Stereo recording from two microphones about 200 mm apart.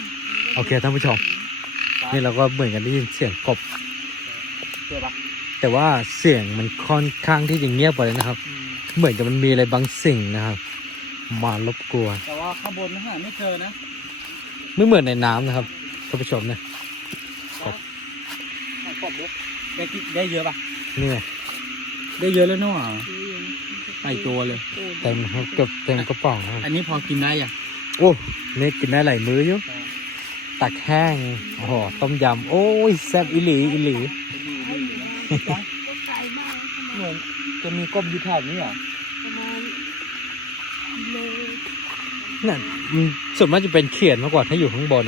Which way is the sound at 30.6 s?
5° right (ahead or behind).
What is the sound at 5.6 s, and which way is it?
Speech, 15° right (ahead or behind).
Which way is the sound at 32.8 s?
15° right (ahead or behind).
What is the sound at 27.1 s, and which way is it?
Speech, 50° right (ahead or behind).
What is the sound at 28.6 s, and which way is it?
Speech, 10° right (ahead or behind).